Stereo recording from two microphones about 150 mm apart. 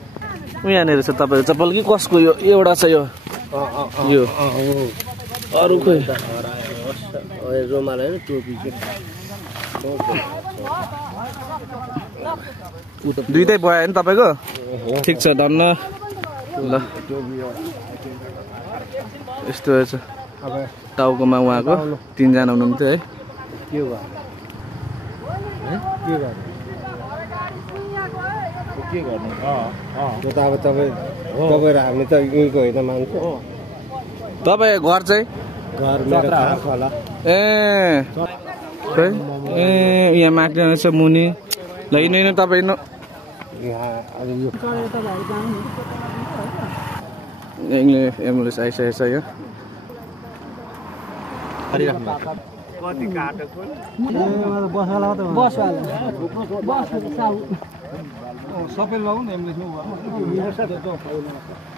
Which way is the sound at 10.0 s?
20° right (ahead or behind).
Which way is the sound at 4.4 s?
90° right.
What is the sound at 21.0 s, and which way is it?
Speech, 5° right (ahead or behind).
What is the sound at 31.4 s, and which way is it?
Speech, 85° right.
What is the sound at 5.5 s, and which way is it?
Speech, 50° right (ahead or behind).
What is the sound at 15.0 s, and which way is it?
Speech, 65° right (ahead or behind).